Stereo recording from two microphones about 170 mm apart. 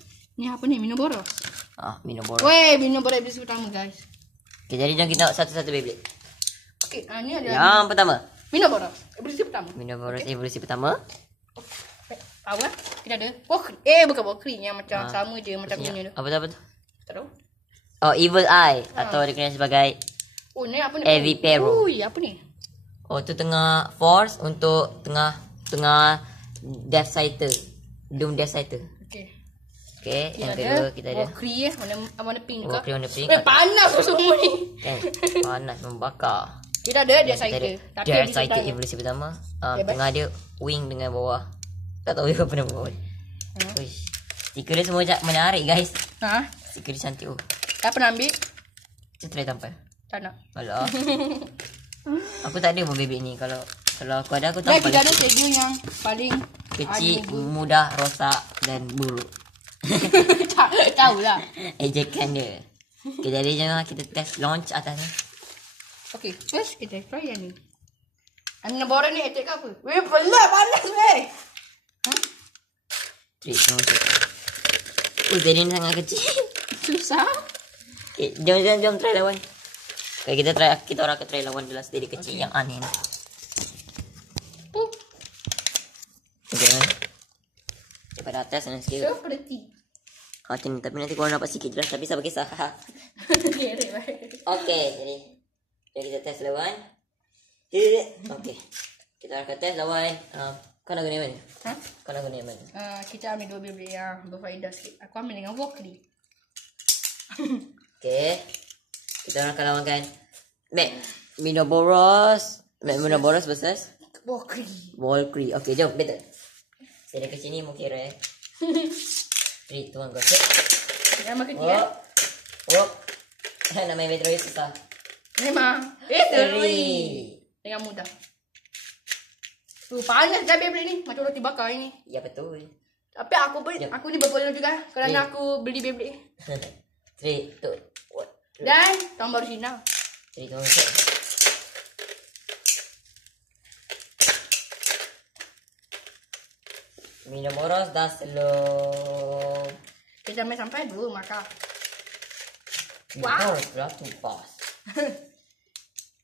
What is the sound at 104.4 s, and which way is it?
Speech, 10° left (ahead or behind).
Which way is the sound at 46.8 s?
10° left (ahead or behind).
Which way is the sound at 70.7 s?
35° right (ahead or behind).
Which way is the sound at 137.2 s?
30° right (ahead or behind).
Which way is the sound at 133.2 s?
10° left (ahead or behind).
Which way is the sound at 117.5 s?
30° right (ahead or behind).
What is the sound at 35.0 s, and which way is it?
Speech, 5° right (ahead or behind).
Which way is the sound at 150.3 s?
15° left (ahead or behind).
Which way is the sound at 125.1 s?
15° right (ahead or behind).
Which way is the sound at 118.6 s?
20° left (ahead or behind).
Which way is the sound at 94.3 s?
25° right (ahead or behind).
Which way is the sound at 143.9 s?
15° right (ahead or behind).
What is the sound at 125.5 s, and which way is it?
Speech, 5° left (ahead or behind).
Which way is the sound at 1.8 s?
10° right (ahead or behind).